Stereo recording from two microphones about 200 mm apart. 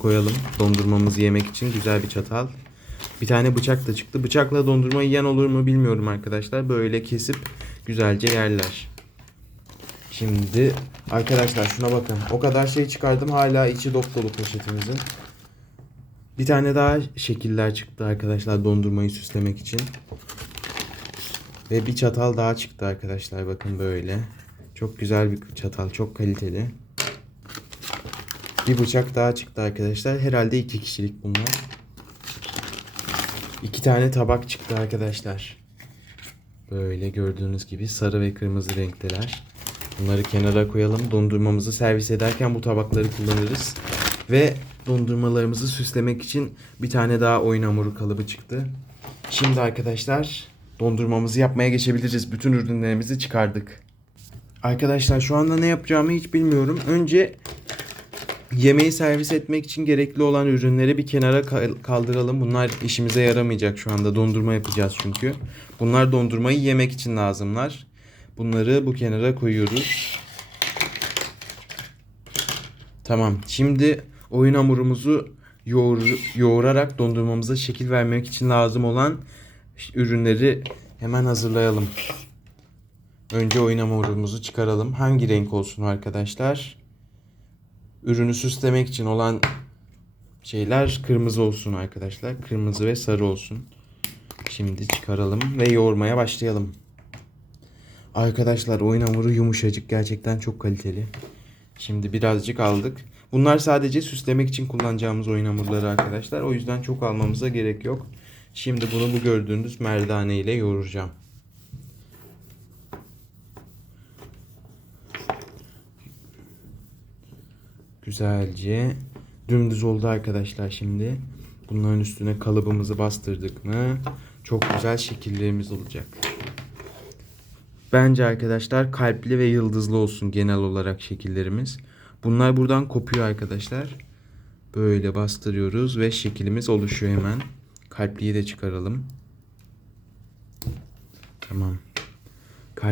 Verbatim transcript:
koyalım. Dondurmamızı yemek için güzel bir çatal. Bir tane bıçak da çıktı. Bıçakla dondurma yiyen olur mu bilmiyorum arkadaşlar. Böyle kesip güzelce yerler. Şimdi arkadaşlar şuna bakın. O kadar şey çıkardım. Hala içi dop dolu poşetimizin. Bir tane daha şekiller çıktı arkadaşlar dondurmayı süslemek için. Ve bir çatal daha çıktı arkadaşlar. Bakın böyle. Çok güzel bir çatal. Çok kaliteli. Bir bıçak daha çıktı arkadaşlar. Herhalde iki kişilik bunlar. İki tane tabak çıktı arkadaşlar. Böyle gördüğünüz gibi sarı ve kırmızı renkteler. Bunları kenara koyalım. Dondurmamızı servis ederken bu tabakları kullanırız. Ve dondurmalarımızı süslemek için bir tane daha oyun hamuru kalıbı çıktı. Şimdi arkadaşlar dondurmamızı yapmaya geçebiliriz. Bütün ürünlerimizi çıkardık. Arkadaşlar şu anda ne yapacağımı hiç bilmiyorum. Önce yemeği servis etmek için gerekli olan ürünleri bir kenara kaldıralım. Bunlar işimize yaramayacak şu anda. Dondurma yapacağız çünkü. Bunlar dondurmayı yemek için lazımlar. Bunları bu kenara koyuyoruz. Tamam. Şimdi oyun hamurumuzu yoğur, yoğurarak dondurmamıza şekil vermek için lazım olan ürünleri hemen hazırlayalım. Önce oyun hamurumuzu çıkaralım. Hangi renk olsun arkadaşlar? Ürünü süslemek için olan şeyler kırmızı olsun arkadaşlar. Kırmızı ve sarı olsun. Şimdi çıkaralım ve yoğurmaya başlayalım. Arkadaşlar oyun hamuru yumuşacık. Gerçekten çok kaliteli. Şimdi birazcık aldık. Bunlar sadece süslemek için kullanacağımız oyun hamurları arkadaşlar. O yüzden çok almamıza gerek yok. Şimdi bunu bu gördüğünüz merdane ile yoğuracağım. Güzelce dümdüz oldu arkadaşlar şimdi. Bunların üstüne kalıbımızı bastırdık mı çok güzel şekillerimiz olacak. Bence arkadaşlar kalpli ve yıldızlı olsun genel olarak şekillerimiz. Bunlar buradan kopuyor arkadaşlar. Böyle bastırıyoruz ve şeklimiz oluşuyor hemen. Kalpliyi de çıkaralım. Tamam.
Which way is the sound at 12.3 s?
20° left (ahead or behind).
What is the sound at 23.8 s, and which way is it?
Speech, 15° left (ahead or behind).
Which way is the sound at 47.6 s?
5° left (ahead or behind).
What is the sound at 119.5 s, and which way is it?
Speech, 15° left (ahead or behind).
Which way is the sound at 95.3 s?
5° left (ahead or behind).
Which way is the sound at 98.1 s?
25° left (ahead or behind).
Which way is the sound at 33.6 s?
25° left (ahead or behind).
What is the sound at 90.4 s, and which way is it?
Speech, centre (ahead or behind).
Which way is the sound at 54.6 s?
5° left (ahead or behind).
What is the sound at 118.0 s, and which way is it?
Speech, 10° left (ahead or behind).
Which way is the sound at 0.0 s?
10° left (ahead or behind).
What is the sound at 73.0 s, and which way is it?
Speech, 5° left (ahead or behind).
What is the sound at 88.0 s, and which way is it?
Speech, centre (ahead or behind).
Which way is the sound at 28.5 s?
20° left (ahead or behind).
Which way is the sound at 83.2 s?
Centre (ahead or behind).